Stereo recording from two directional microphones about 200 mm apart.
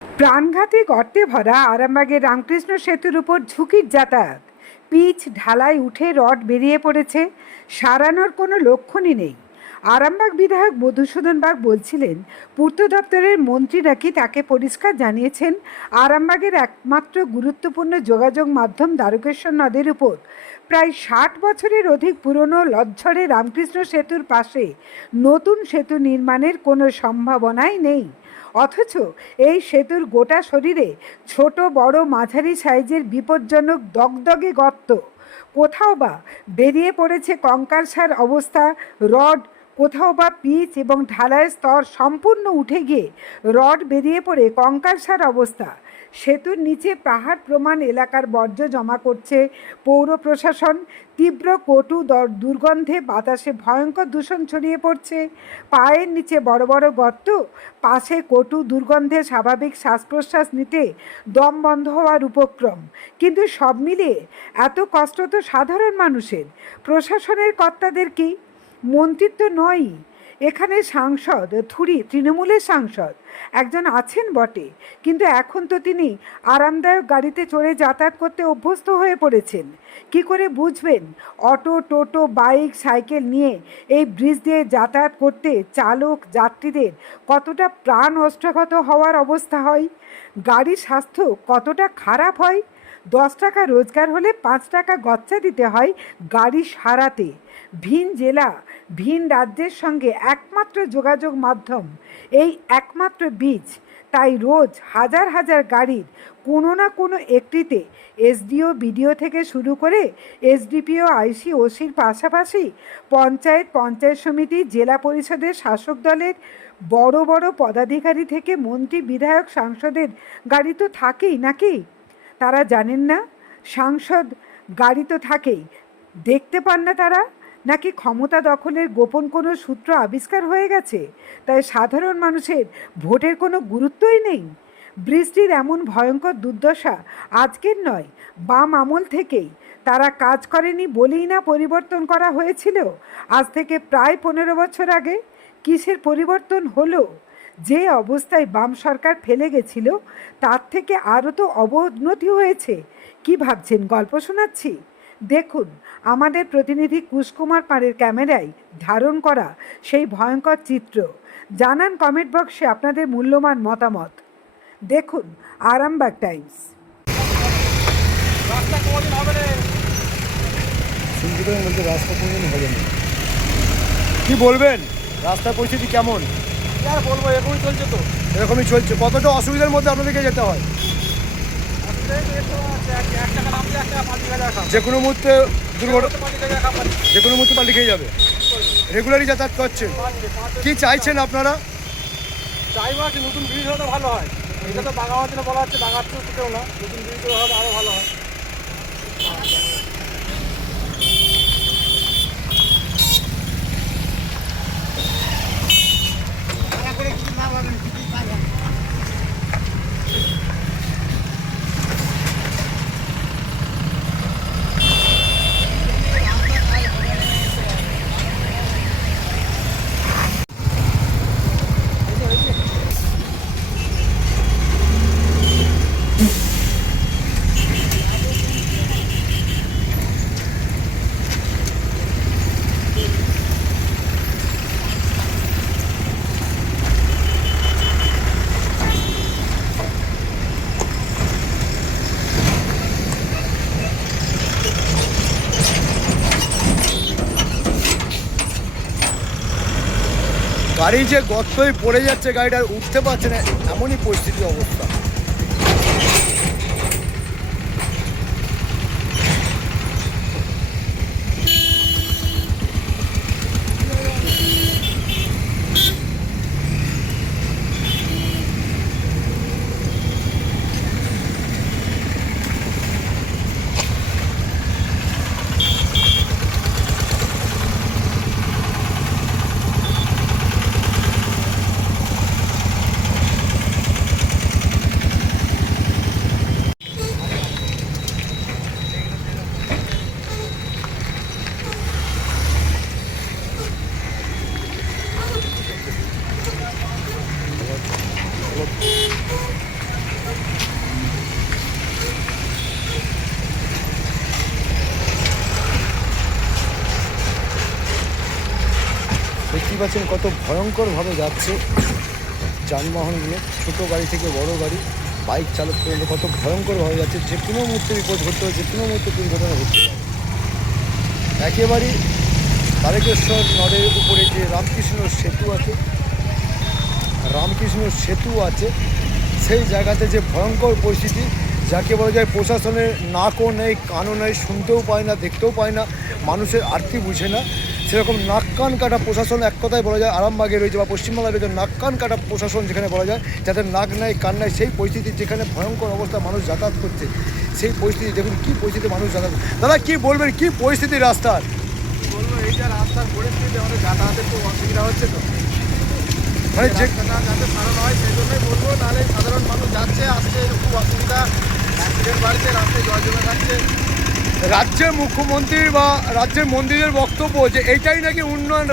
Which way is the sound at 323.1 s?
5° right (ahead or behind).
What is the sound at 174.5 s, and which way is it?
Speech, 5° left (ahead or behind).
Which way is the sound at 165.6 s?
20° left (ahead or behind).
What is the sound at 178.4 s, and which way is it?
Speech, 5° left (ahead or behind).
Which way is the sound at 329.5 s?
Centre (ahead or behind).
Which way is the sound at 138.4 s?
35° left (ahead or behind).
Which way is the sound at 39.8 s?
45° left (ahead or behind).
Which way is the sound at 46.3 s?
40° left (ahead or behind).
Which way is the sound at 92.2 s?
40° left (ahead or behind).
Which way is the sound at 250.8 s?
Centre (ahead or behind).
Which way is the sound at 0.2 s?
45° left (ahead or behind).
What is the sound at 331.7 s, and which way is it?
Speech, 5° right (ahead or behind).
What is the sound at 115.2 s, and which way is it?
Speech, 35° left (ahead or behind).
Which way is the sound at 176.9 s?
10° right (ahead or behind).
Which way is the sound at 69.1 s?
40° left (ahead or behind).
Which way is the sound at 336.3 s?
5° right (ahead or behind).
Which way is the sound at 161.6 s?
35° left (ahead or behind).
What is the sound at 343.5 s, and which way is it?
Speech, 5° right (ahead or behind).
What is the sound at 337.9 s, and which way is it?
Speech, 5° right (ahead or behind).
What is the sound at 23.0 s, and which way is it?
A woman's voice, 40° left (ahead or behind).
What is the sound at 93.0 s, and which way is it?
A woman's voice, 40° left (ahead or behind).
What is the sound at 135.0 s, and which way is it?
Speech, 40° left (ahead or behind).